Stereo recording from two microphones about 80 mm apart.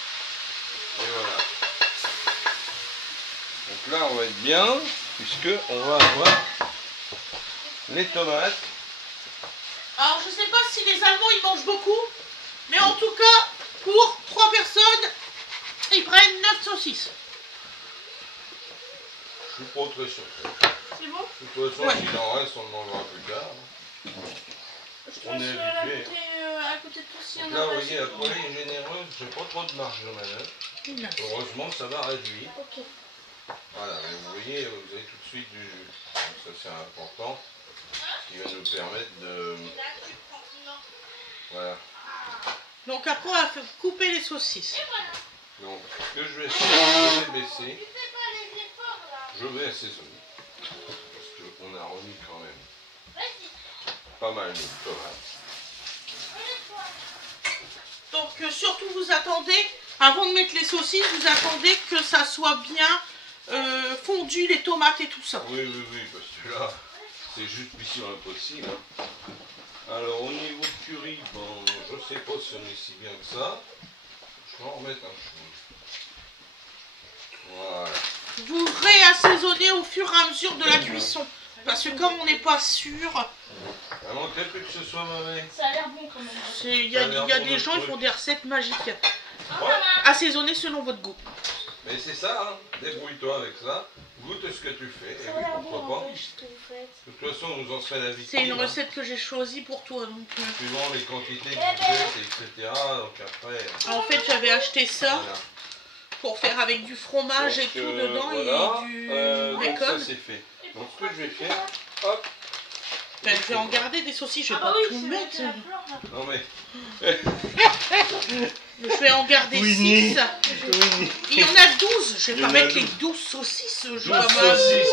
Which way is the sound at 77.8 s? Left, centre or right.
Right.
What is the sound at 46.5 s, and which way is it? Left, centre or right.
Speech, centre.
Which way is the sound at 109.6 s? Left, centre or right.
Centre.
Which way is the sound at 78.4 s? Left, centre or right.
Centre.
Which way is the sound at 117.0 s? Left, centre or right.
Centre.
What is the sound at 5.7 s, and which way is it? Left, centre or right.
Speech, right.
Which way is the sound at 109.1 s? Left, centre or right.
Left.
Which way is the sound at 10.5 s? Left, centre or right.
Left.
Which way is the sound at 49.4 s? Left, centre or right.
Left.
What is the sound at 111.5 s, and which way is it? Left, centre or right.
Speech, centre.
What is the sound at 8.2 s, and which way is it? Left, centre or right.
Speech, centre.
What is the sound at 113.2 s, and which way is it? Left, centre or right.
Speech, centre.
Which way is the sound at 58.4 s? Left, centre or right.
Centre.